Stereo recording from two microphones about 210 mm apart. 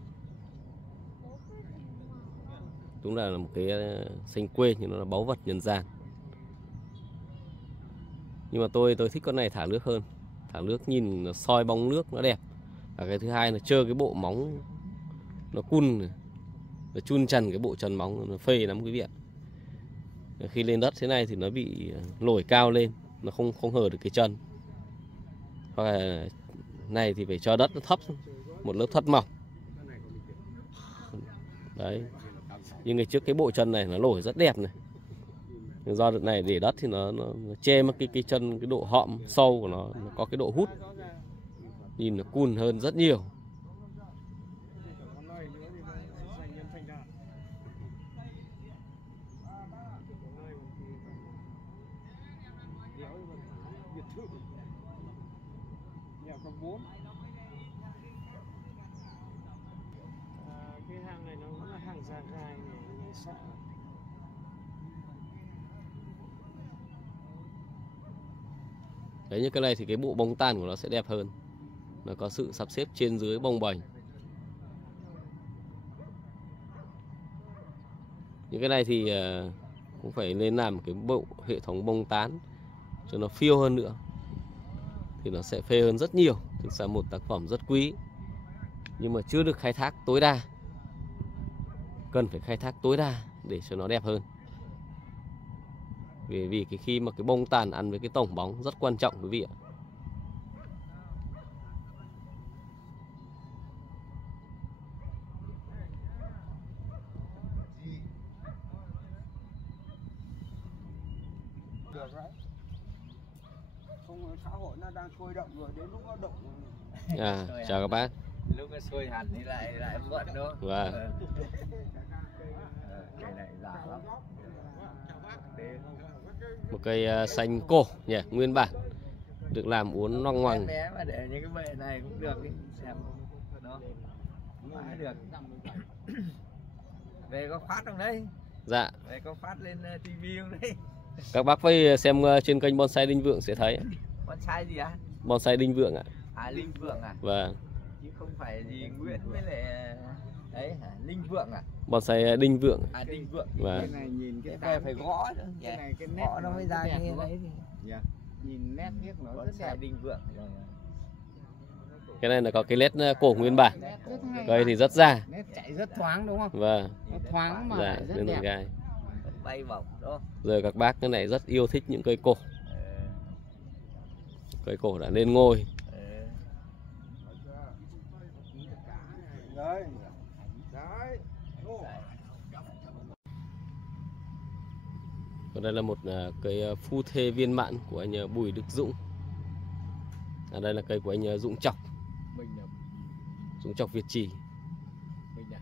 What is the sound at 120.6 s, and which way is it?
Speech, centre (ahead or behind).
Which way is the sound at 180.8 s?
50° left (ahead or behind).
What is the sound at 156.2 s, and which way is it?
Speech, 15° left (ahead or behind).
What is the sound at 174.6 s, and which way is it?
Speech, 5° right (ahead or behind).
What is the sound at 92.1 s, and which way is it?
Speech, 10° right (ahead or behind).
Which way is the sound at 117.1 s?
5° right (ahead or behind).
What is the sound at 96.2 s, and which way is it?
Speech, 5° right (ahead or behind).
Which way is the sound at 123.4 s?
15° left (ahead or behind).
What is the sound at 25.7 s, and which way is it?
Speech, 5° right (ahead or behind).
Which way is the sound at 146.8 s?
10° left (ahead or behind).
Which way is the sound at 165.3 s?
35° right (ahead or behind).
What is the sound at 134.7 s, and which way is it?
Speech, 20° left (ahead or behind).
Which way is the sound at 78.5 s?
5° right (ahead or behind).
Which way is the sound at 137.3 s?
20° left (ahead or behind).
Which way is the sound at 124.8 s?
55° left (ahead or behind).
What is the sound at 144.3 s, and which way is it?
Speech, 10° left (ahead or behind).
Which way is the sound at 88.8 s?
15° right (ahead or behind).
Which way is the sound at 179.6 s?
5° right (ahead or behind).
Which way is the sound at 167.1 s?
55° right (ahead or behind).